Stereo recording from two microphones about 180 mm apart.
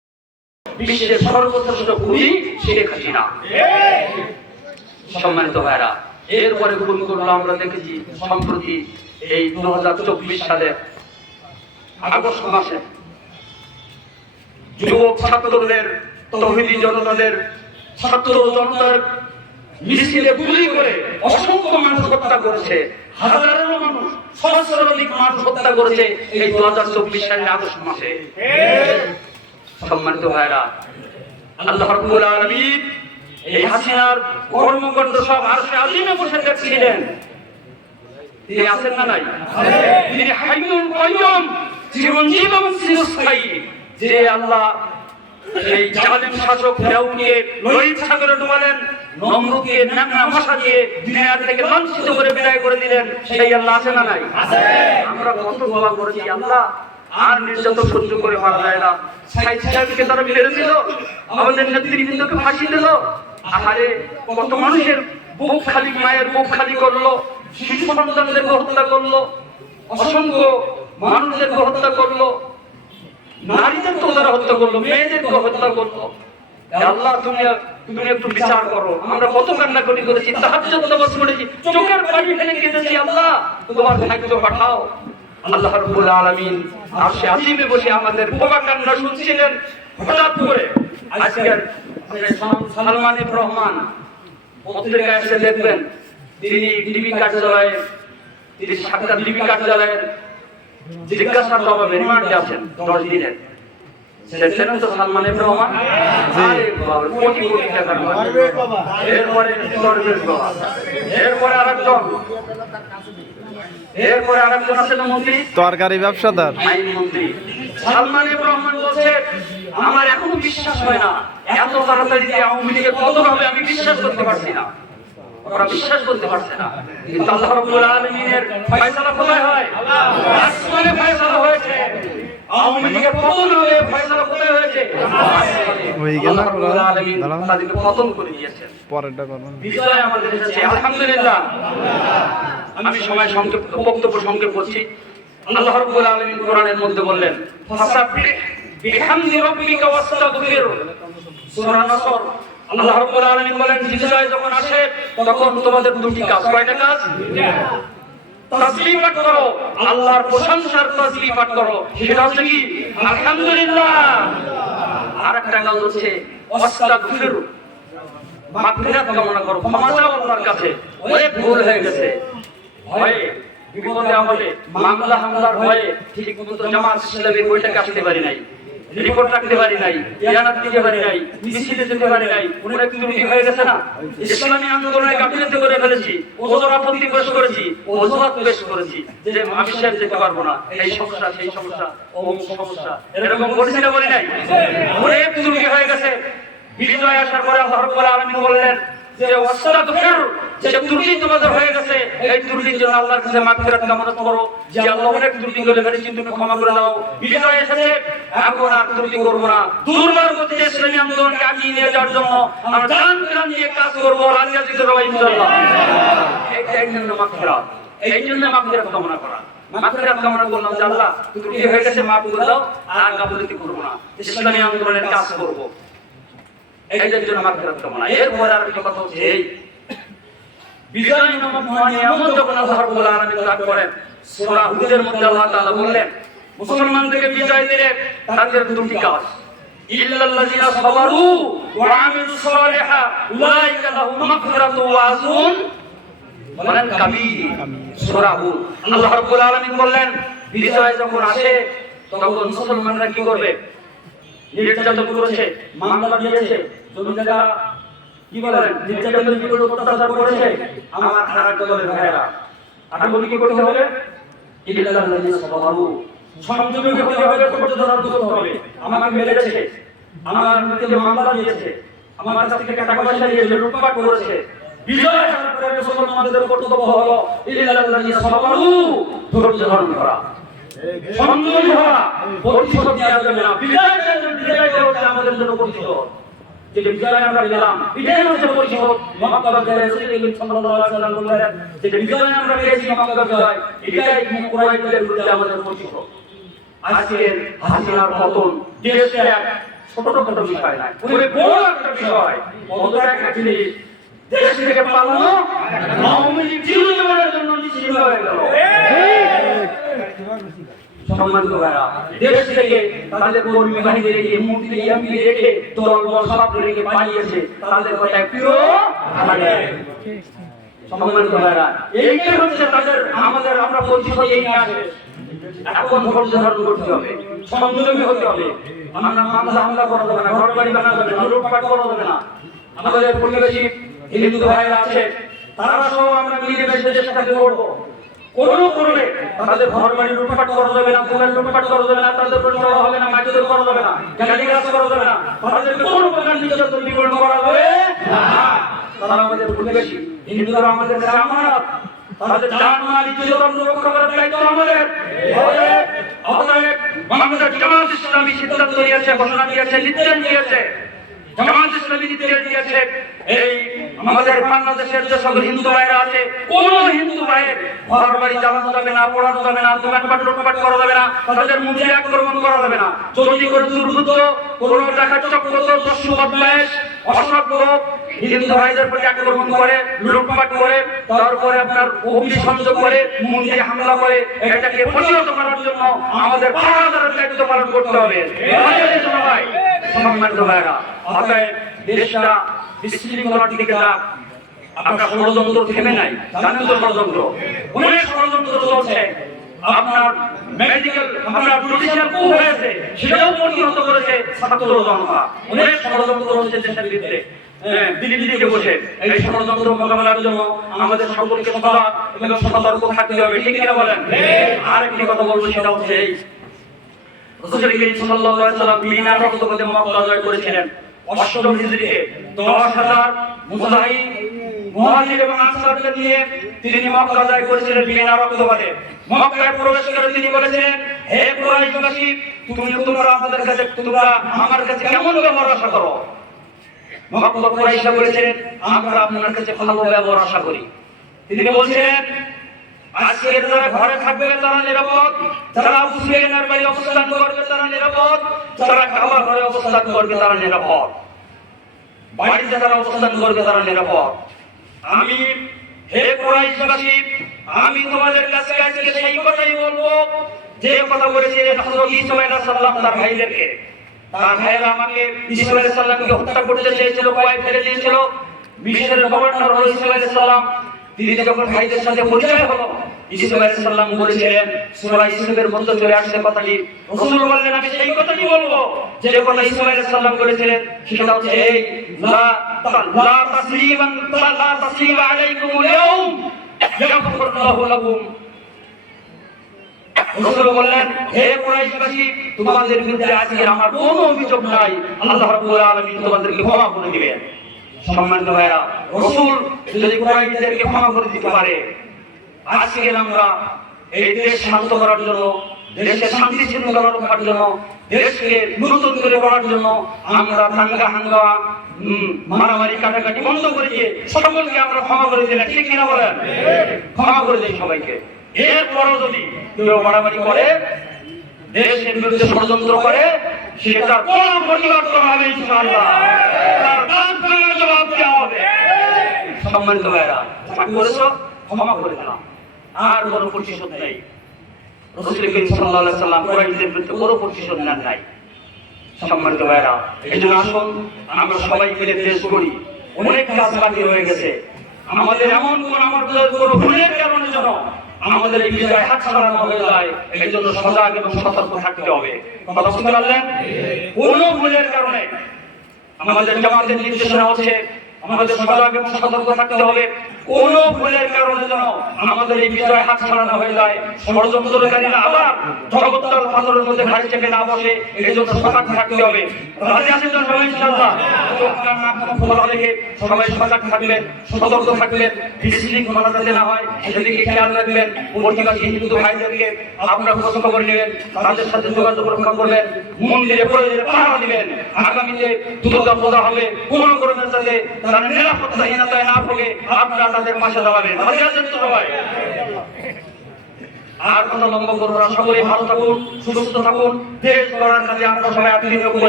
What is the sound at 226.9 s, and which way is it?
A man's voice, 30° left (ahead or behind).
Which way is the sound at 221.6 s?
30° left (ahead or behind).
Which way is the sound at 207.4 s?
30° left (ahead or behind).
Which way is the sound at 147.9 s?
30° left (ahead or behind).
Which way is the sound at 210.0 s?
30° left (ahead or behind).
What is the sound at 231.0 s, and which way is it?
A man's voice, 25° left (ahead or behind).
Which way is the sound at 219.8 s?
30° left (ahead or behind).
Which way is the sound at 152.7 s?
30° left (ahead or behind).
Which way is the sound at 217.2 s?
25° left (ahead or behind).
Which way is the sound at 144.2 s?
30° left (ahead or behind).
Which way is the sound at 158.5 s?
30° left (ahead or behind).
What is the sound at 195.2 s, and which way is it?
A man's voice, 30° left (ahead or behind).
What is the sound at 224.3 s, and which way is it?
A man's voice, 30° left (ahead or behind).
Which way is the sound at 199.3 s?
30° left (ahead or behind).